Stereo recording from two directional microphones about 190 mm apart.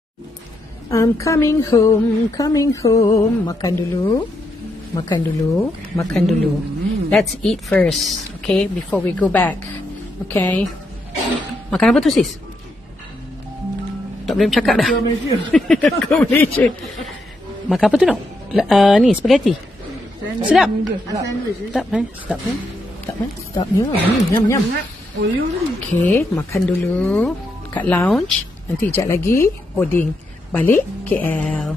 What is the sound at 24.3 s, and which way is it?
Speech, 15° left (ahead or behind).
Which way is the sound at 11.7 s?
Centre (ahead or behind).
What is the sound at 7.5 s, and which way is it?
A woman's voice, 5° left (ahead or behind).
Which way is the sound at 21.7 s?
5° right (ahead or behind).